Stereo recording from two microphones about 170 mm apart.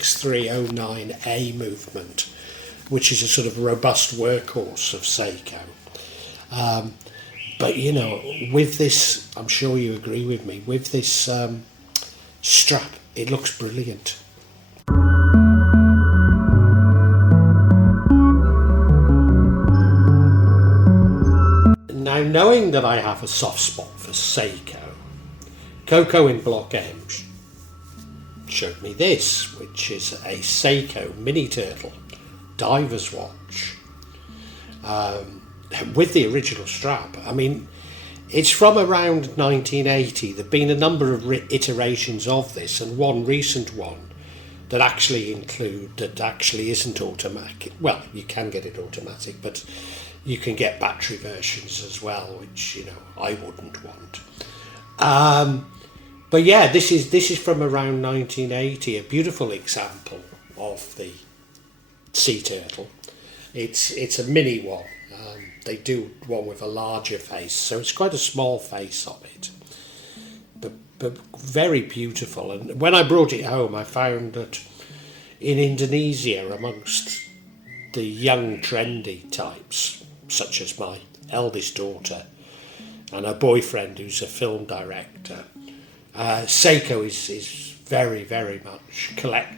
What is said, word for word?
three oh nine A movement, which is a sort of robust workhorse of Seiko. Um, but, you know, with this, I'm sure you agree with me, with this um, strap, it looks brilliant. Now, knowing that I have a soft spot for Seiko, Coco in Block M showed me this, which is a Seiko Mini Turtle diver's watch um, with the original strap. I mean, it's from around nineteen eighty. There have been a number of iterations of this, and one recent one that actually include that actually isn't automatic. Well, you can get it automatic, but you can get battery versions as well, which, you know, I wouldn't want. Um, but yeah, this is this is from around nineteen eighty, a beautiful example of the Sea Turtle. It's it's a mini one. Um, they do one with a larger face, so it's quite a small face on it, but but very beautiful. And when I brought it home, I found that in Indonesia, amongst the young trendy types, such as my eldest daughter and her boyfriend, who's a film director, uh, Seiko is, is very, very much collect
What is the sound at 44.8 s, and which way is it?
Speech, 40° right (ahead or behind).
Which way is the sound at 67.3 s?
40° right (ahead or behind).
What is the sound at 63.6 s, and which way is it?
Speech, 55° right (ahead or behind).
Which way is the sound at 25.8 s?
35° right (ahead or behind).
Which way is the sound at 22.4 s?
35° right (ahead or behind).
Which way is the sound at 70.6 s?
35° right (ahead or behind).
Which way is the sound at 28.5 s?
40° right (ahead or behind).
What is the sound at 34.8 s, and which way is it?
Speech, 35° right (ahead or behind).